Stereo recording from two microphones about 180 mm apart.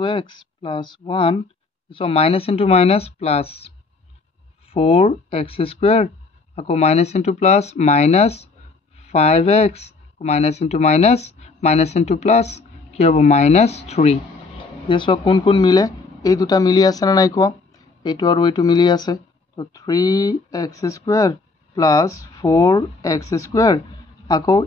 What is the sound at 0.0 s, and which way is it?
Speech, 25° left (ahead or behind).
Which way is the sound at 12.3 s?
35° left (ahead or behind).